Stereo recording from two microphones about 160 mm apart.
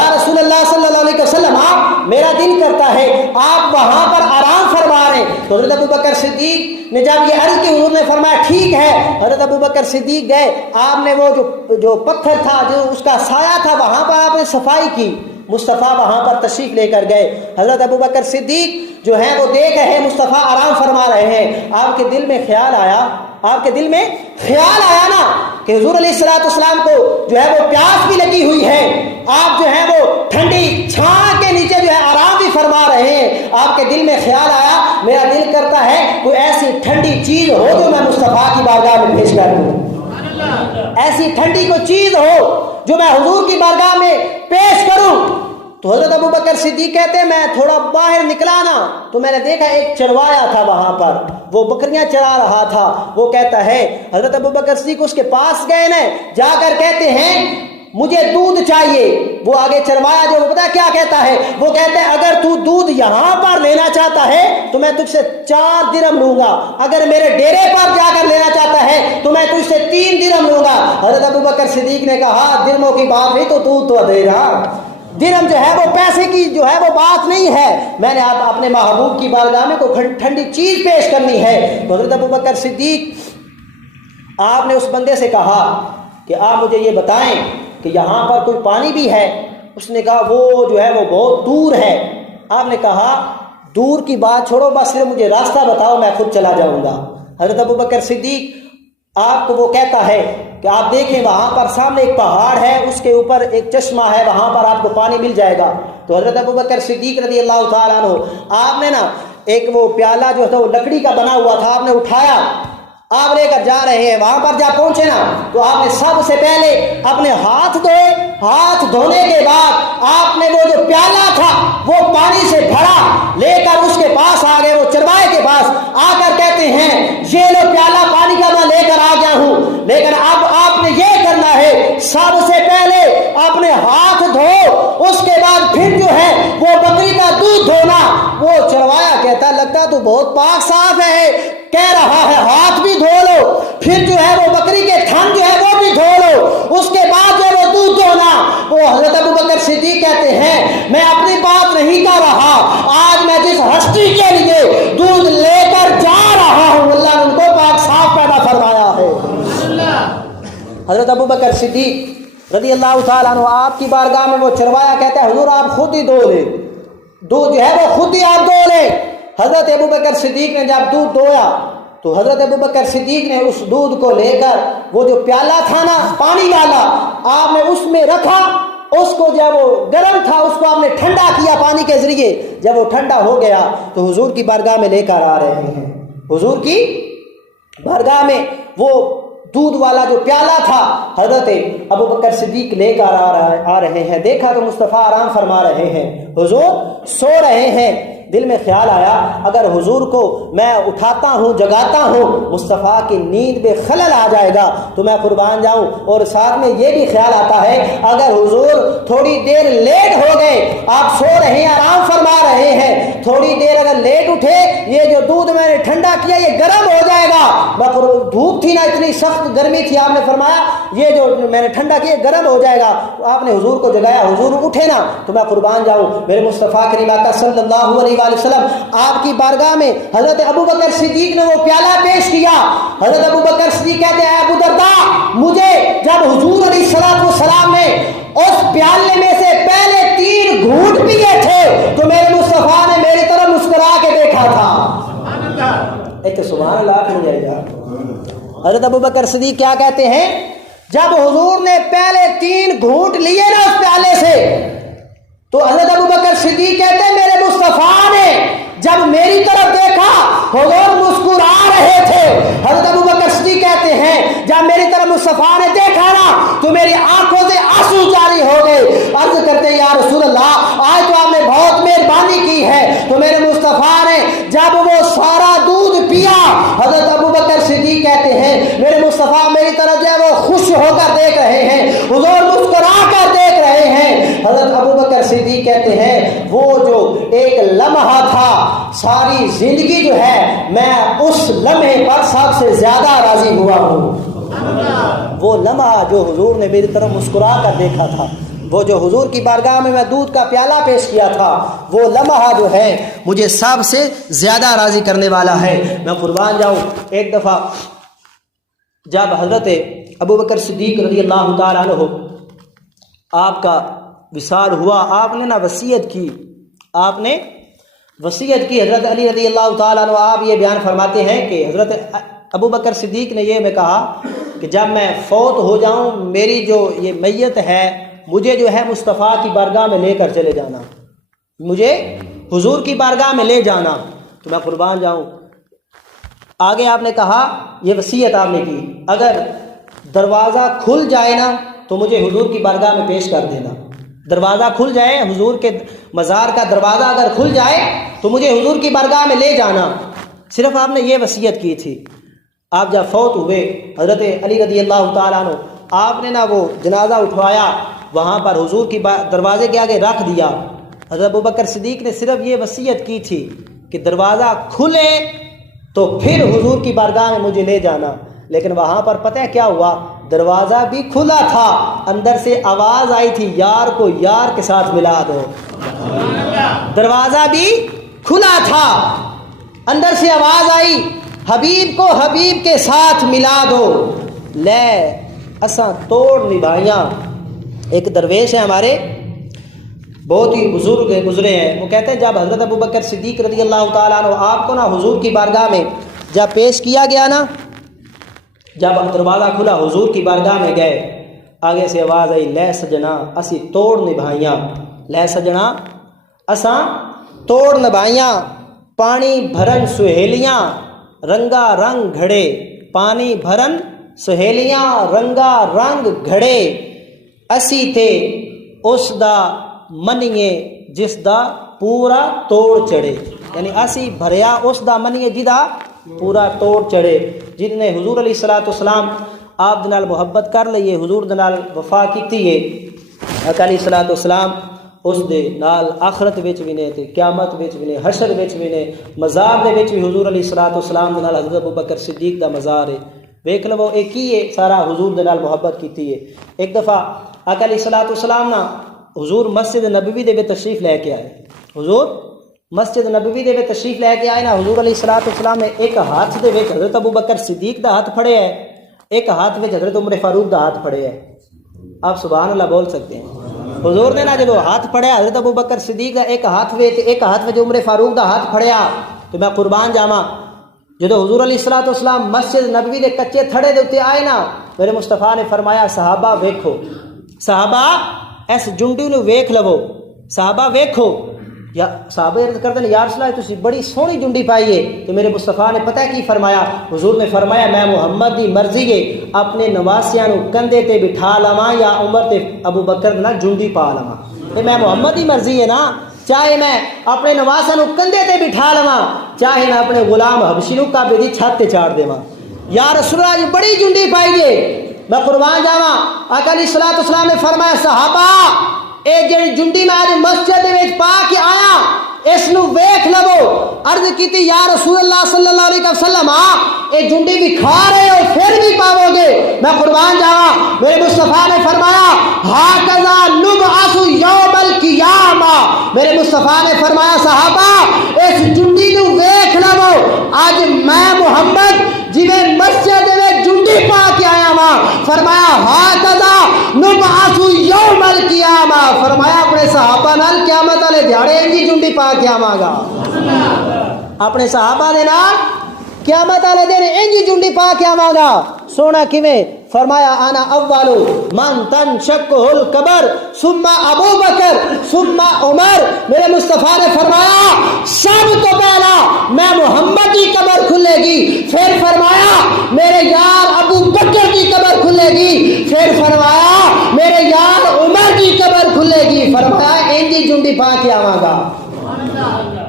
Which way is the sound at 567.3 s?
30° left (ahead or behind).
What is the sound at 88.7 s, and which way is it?
A man's voice, 45° left (ahead or behind).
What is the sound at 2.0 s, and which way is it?
A woman's voice, 45° left (ahead or behind).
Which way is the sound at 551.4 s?
40° left (ahead or behind).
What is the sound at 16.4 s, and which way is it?
A woman's voice, 45° left (ahead or behind).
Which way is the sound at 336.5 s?
35° left (ahead or behind).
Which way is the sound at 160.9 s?
35° left (ahead or behind).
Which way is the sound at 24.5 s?
45° left (ahead or behind).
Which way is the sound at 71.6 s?
45° left (ahead or behind).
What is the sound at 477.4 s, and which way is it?
A woman's voice, 40° left (ahead or behind).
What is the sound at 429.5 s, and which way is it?
A man's voice, 35° left (ahead or behind).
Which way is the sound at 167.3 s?
40° left (ahead or behind).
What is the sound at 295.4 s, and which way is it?
A man's voice, 45° left (ahead or behind).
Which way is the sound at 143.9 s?
45° left (ahead or behind).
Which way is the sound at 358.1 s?
35° left (ahead or behind).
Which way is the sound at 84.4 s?
45° left (ahead or behind).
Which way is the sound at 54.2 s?
45° left (ahead or behind).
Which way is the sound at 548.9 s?
15° left (ahead or behind).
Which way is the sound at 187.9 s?
45° left (ahead or behind).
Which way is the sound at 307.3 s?
40° left (ahead or behind).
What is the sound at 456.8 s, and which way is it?
A man's voice, 35° left (ahead or behind).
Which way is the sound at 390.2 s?
40° left (ahead or behind).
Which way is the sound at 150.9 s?
45° left (ahead or behind).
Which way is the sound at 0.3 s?
45° left (ahead or behind).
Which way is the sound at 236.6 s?
45° left (ahead or behind).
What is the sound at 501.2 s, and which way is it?
A man's voice, 35° left (ahead or behind).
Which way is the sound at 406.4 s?
35° left (ahead or behind).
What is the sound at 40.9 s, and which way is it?
A man's voice, 40° left (ahead or behind).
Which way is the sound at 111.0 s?
45° left (ahead or behind).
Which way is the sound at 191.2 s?
45° left (ahead or behind).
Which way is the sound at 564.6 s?
30° left (ahead or behind).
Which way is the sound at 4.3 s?
45° left (ahead or behind).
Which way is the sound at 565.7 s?
30° left (ahead or behind).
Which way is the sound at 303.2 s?
10° left (ahead or behind).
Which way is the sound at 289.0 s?
50° left (ahead or behind).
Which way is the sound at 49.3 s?
50° left (ahead or behind).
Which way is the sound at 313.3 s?
40° left (ahead or behind).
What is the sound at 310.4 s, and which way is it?
A woman's voice, 40° left (ahead or behind).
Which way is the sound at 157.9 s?
45° left (ahead or behind).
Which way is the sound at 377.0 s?
40° left (ahead or behind).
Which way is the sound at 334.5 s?
40° left (ahead or behind).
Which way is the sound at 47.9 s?
45° left (ahead or behind).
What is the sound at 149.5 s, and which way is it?
A woman's voice, 45° left (ahead or behind).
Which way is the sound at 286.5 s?
40° left (ahead or behind).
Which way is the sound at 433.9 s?
35° left (ahead or behind).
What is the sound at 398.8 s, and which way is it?
A man's voice, 35° left (ahead or behind).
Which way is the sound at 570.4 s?
35° left (ahead or behind).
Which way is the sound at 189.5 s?
45° left (ahead or behind).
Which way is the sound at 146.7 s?
45° left (ahead or behind).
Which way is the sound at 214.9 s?
45° left (ahead or behind).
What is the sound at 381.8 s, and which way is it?
A man's voice, 35° left (ahead or behind).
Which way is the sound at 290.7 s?
45° left (ahead or behind).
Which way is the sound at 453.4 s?
40° left (ahead or behind).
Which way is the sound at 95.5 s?
45° left (ahead or behind).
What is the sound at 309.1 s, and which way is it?
A man's voice, 35° left (ahead or behind).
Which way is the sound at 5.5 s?
45° left (ahead or behind).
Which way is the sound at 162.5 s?
40° left (ahead or behind).